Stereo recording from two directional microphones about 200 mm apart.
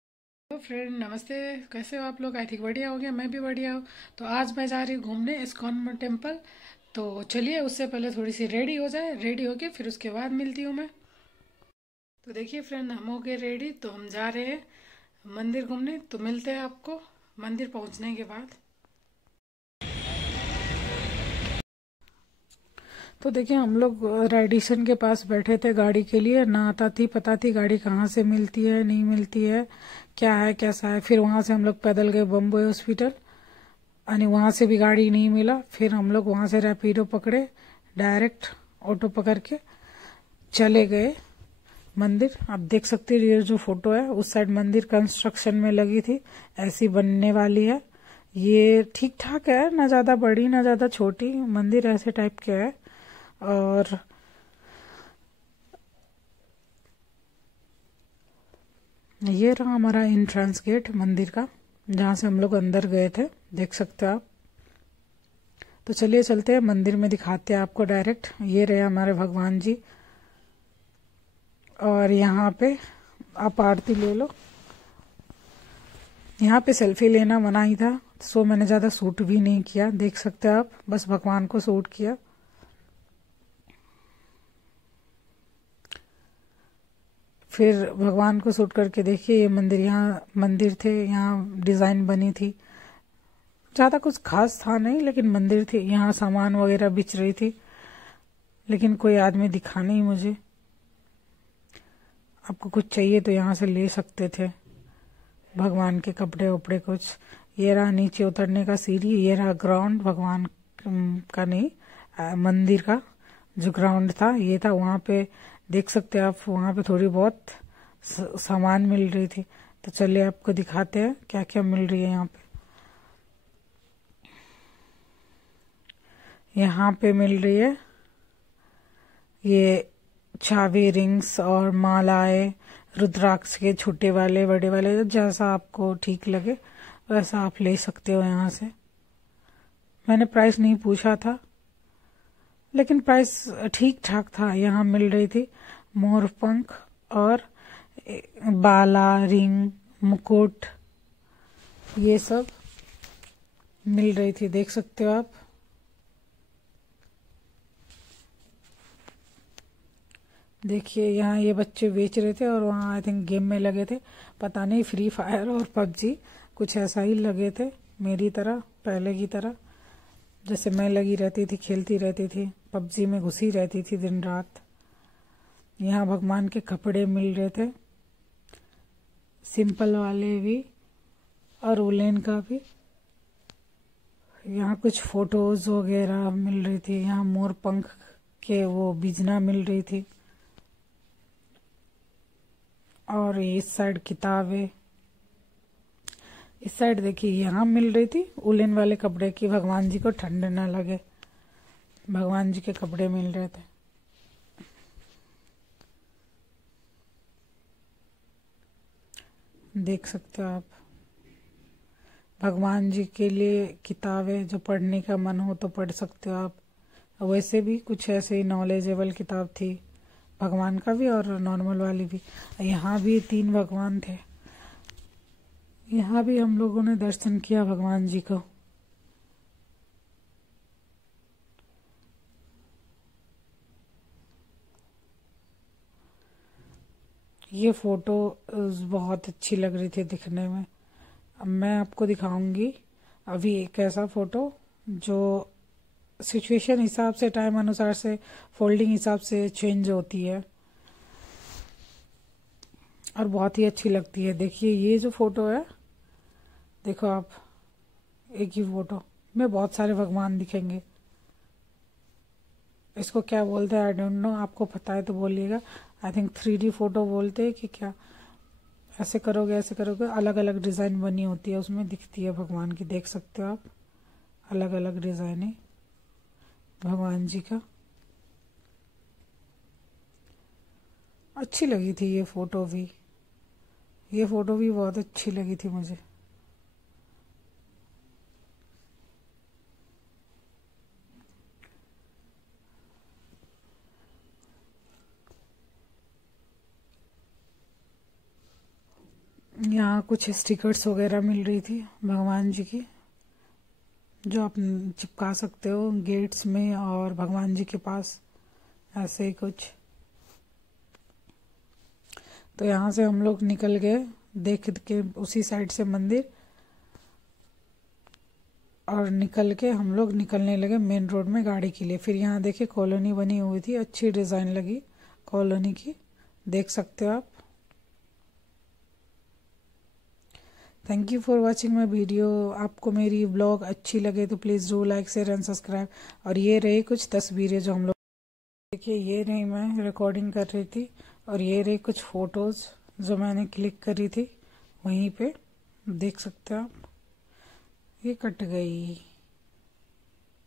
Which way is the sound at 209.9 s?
5° left (ahead or behind).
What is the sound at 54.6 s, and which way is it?
Snort, 15° left (ahead or behind).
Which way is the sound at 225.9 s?
15° left (ahead or behind).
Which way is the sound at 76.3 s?
15° left (ahead or behind).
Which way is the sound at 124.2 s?
Centre (ahead or behind).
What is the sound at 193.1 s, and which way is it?
Speech, 10° left (ahead or behind).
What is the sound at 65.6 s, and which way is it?
Speech, 15° left (ahead or behind).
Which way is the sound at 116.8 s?
10° left (ahead or behind).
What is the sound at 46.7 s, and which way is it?
Speech, 10° left (ahead or behind).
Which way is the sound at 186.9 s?
5° left (ahead or behind).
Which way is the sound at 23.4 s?
25° left (ahead or behind).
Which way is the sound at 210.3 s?
5° left (ahead or behind).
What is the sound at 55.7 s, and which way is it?
Chicken, 10° left (ahead or behind).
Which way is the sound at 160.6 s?
5° left (ahead or behind).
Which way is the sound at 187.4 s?
5° left (ahead or behind).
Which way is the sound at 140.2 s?
10° left (ahead or behind).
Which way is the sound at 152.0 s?
15° left (ahead or behind).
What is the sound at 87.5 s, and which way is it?
Speech, 15° left (ahead or behind).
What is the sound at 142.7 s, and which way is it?
A woman's voice, 10° left (ahead or behind).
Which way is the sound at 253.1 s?
10° left (ahead or behind).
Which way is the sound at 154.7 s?
20° left (ahead or behind).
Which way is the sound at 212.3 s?
5° left (ahead or behind).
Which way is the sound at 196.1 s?
10° left (ahead or behind).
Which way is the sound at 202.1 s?
5° left (ahead or behind).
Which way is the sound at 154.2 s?
5° left (ahead or behind).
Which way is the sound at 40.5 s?
20° left (ahead or behind).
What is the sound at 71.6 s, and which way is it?
Speech, 15° left (ahead or behind).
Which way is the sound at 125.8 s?
10° left (ahead or behind).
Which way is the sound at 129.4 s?
10° left (ahead or behind).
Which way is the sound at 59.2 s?
15° left (ahead or behind).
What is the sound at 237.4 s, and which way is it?
Speech, 5° left (ahead or behind).